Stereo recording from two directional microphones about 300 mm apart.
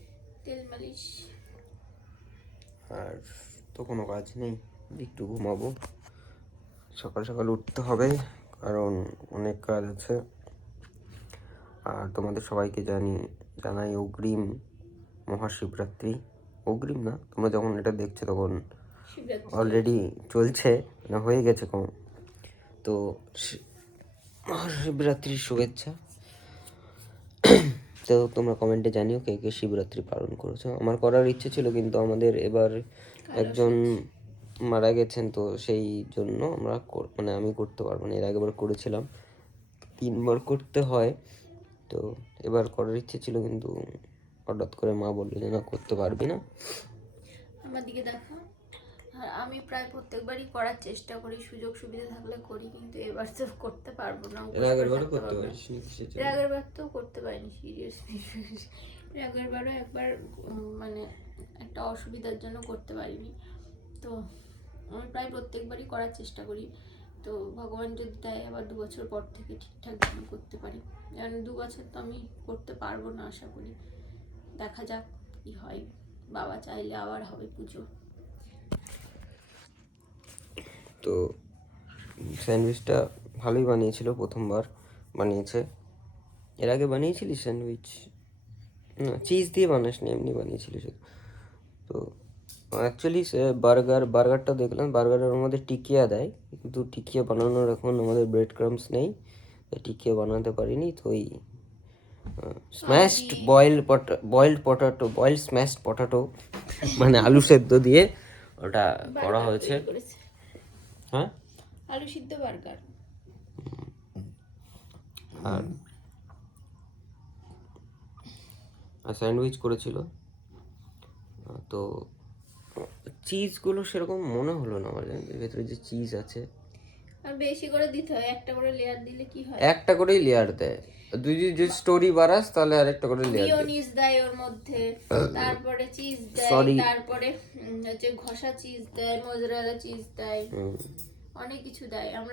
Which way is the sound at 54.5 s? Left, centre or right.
Centre.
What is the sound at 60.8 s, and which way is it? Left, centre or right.
A woman's voice, centre.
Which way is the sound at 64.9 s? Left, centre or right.
Centre.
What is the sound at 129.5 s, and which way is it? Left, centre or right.
Speech, centre.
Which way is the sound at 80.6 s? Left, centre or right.
Centre.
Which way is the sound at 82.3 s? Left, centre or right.
Centre.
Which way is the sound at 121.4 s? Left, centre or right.
Centre.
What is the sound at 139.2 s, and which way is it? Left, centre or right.
Speech, centre.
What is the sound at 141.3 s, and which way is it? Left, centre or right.
Speech, centre.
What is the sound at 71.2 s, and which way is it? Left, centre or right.
A woman's voice, centre.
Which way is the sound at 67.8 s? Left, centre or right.
Centre.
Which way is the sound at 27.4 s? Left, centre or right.
Centre.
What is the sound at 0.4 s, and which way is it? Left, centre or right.
A woman's voice, left.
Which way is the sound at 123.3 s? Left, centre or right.
Centre.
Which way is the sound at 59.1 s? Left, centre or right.
Left.